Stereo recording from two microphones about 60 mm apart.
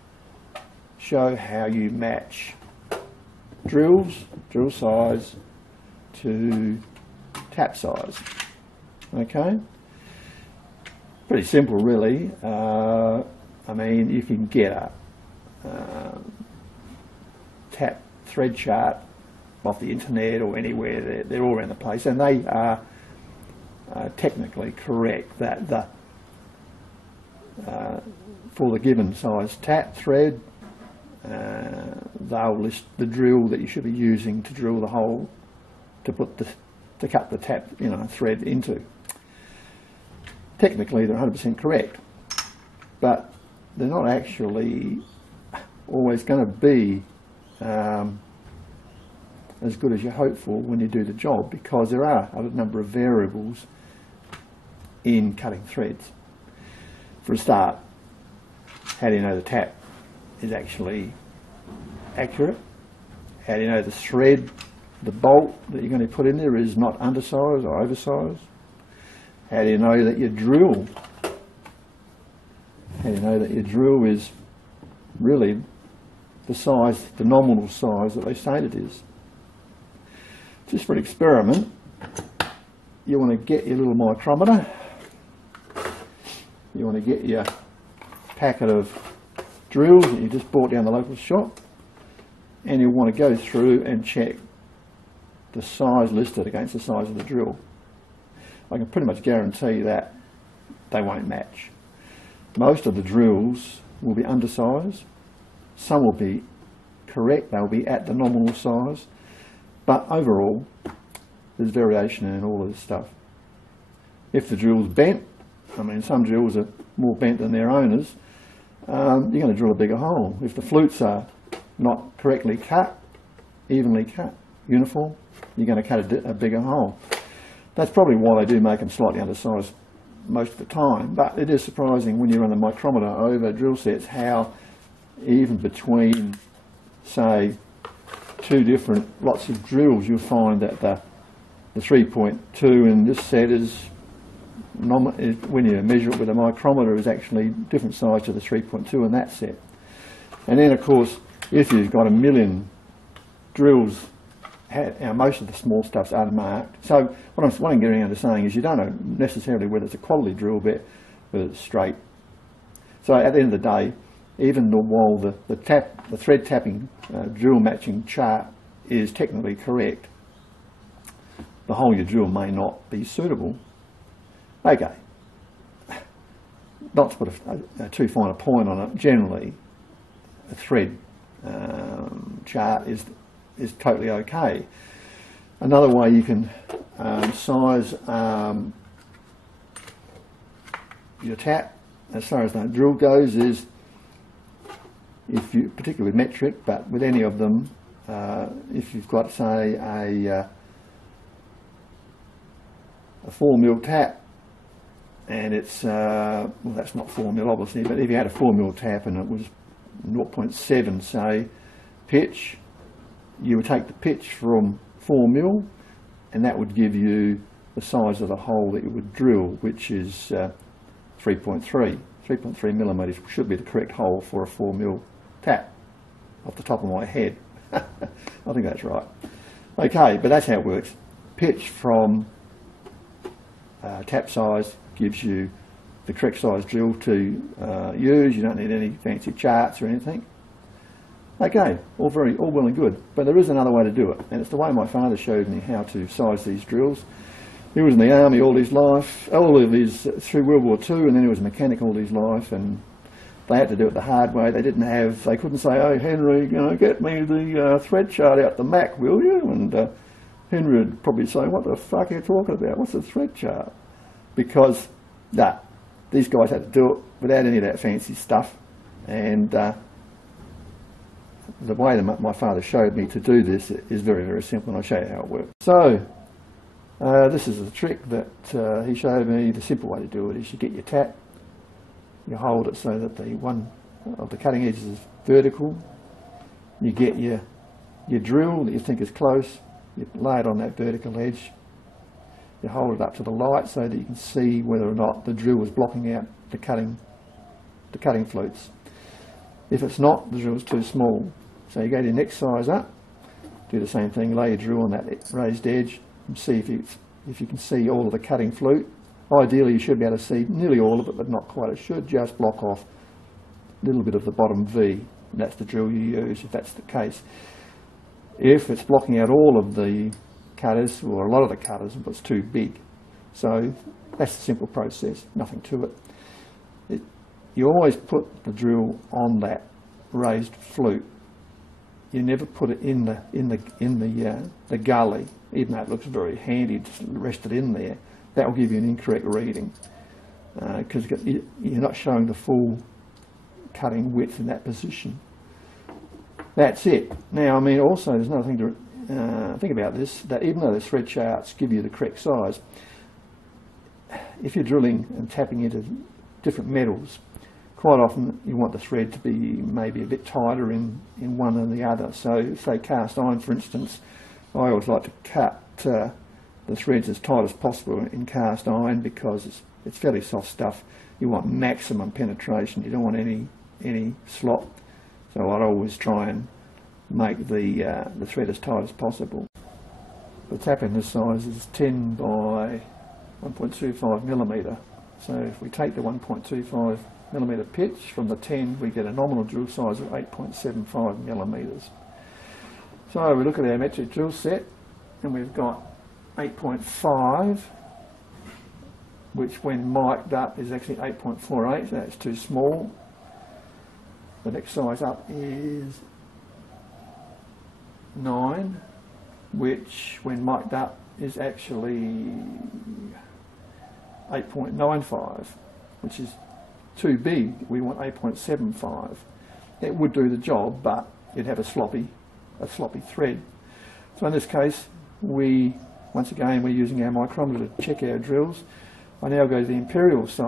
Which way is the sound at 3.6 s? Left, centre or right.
Left.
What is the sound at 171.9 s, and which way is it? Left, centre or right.
Speech, left.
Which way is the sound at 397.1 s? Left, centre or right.
Left.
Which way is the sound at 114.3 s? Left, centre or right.
Left.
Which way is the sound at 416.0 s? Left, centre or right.
Centre.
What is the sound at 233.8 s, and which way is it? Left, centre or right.
Speech, left.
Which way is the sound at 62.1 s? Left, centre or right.
Left.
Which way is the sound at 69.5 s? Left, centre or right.
Left.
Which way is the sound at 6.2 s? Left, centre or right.
Left.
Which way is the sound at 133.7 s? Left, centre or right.
Left.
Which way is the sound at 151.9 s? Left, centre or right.
Left.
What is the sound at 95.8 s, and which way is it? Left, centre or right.
Speech, left.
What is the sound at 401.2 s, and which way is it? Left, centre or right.
Speech, left.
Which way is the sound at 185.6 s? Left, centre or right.
Left.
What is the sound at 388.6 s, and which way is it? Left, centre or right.
Speech, centre.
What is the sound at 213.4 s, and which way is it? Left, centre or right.
Speech, left.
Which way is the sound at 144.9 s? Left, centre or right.
Left.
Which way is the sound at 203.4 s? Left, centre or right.
Left.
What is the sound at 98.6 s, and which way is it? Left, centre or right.
Speech, left.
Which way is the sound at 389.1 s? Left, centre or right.
Left.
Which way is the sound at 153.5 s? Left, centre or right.
Left.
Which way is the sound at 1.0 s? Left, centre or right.
Left.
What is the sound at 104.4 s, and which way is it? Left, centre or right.
Speech, left.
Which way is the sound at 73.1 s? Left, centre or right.
Centre.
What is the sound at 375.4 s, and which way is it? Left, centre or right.
Speech, left.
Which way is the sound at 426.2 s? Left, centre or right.
Left.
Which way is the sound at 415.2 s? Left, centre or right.
Left.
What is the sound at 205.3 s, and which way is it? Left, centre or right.
Speech, left.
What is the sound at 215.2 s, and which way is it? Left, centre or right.
A man's voice, left.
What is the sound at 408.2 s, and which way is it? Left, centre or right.
Speech, left.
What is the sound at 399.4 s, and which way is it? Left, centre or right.
Speech, centre.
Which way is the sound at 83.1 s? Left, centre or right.
Left.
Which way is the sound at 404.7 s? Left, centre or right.
Left.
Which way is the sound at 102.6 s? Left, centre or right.
Left.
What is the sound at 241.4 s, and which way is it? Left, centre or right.
A man's voice, left.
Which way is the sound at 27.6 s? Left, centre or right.
Left.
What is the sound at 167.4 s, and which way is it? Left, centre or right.
Speech, left.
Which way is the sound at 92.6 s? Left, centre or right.
Left.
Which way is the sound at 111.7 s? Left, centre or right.
Left.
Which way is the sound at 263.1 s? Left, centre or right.
Left.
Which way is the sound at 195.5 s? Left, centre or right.
Left.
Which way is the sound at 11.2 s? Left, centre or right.
Left.